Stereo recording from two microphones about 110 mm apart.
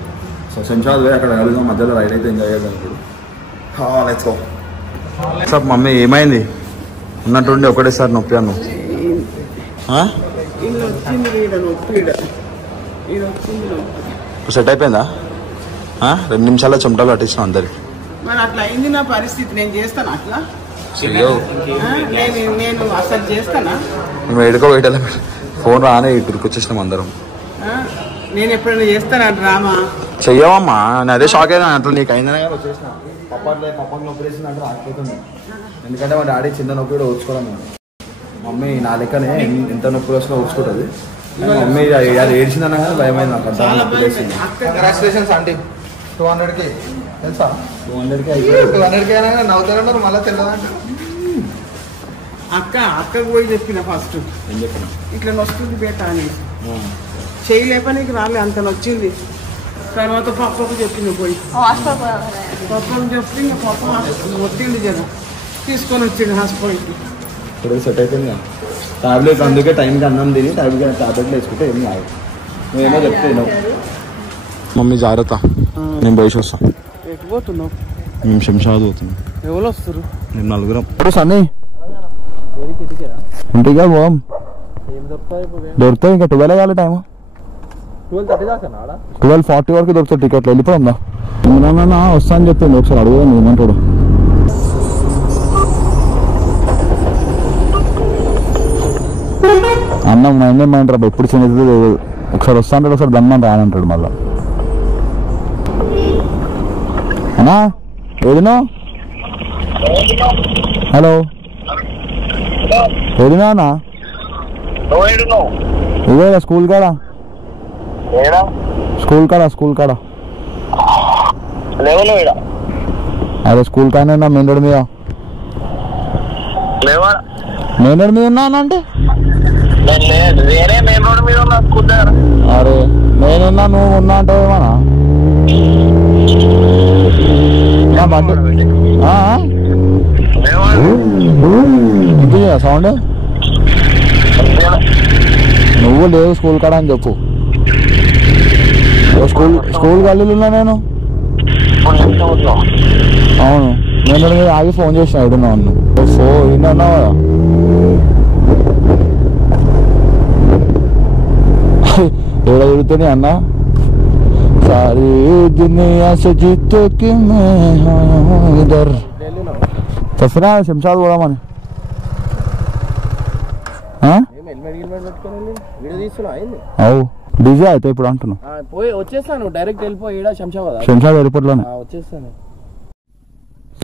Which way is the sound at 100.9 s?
50° right (ahead or behind).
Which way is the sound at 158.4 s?
25° right (ahead or behind).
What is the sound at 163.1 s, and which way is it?
Vehicle, 45° right (ahead or behind).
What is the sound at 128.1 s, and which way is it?
Speech, 45° right (ahead or behind).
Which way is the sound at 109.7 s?
40° right (ahead or behind).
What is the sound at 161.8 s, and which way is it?
Speech, 45° right (ahead or behind).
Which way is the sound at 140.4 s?
45° right (ahead or behind).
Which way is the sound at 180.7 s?
45° right (ahead or behind).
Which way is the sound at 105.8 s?
40° right (ahead or behind).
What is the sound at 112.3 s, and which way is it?
Vehicle, 40° right (ahead or behind).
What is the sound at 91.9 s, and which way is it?
A man's voice, 60° right (ahead or behind).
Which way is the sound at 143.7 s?
50° right (ahead or behind).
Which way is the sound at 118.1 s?
40° right (ahead or behind).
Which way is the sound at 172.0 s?
35° right (ahead or behind).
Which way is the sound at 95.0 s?
40° right (ahead or behind).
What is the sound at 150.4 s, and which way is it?
Speech, 50° right (ahead or behind).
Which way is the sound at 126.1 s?
45° right (ahead or behind).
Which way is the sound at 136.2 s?
45° right (ahead or behind).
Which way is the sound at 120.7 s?
35° right (ahead or behind).